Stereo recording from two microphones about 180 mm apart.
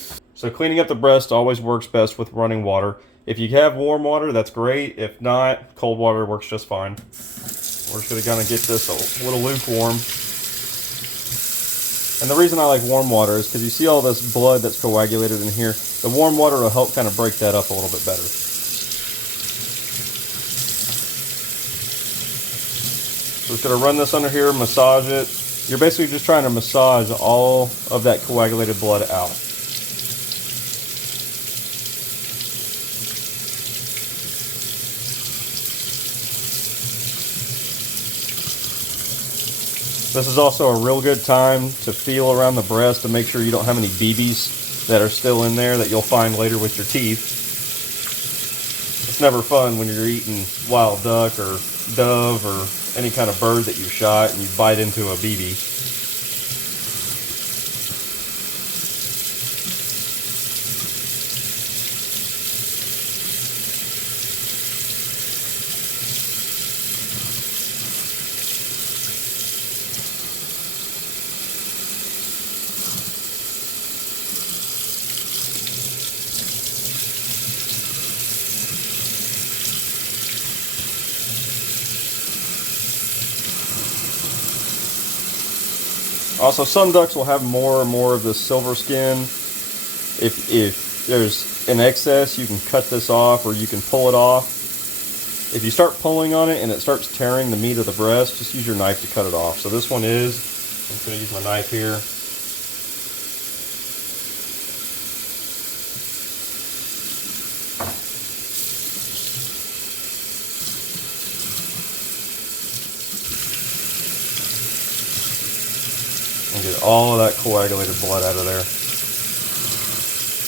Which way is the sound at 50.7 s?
10° left (ahead or behind).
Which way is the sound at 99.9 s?
10° left (ahead or behind).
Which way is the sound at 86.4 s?
15° left (ahead or behind).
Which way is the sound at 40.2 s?
15° left (ahead or behind).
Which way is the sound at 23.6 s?
10° left (ahead or behind).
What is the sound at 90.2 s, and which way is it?
Speech, 25° left (ahead or behind).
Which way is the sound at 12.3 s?
20° left (ahead or behind).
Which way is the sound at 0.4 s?
20° left (ahead or behind).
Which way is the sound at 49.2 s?
10° left (ahead or behind).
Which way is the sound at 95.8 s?
25° left (ahead or behind).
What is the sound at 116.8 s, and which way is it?
Speech, 10° left (ahead or behind).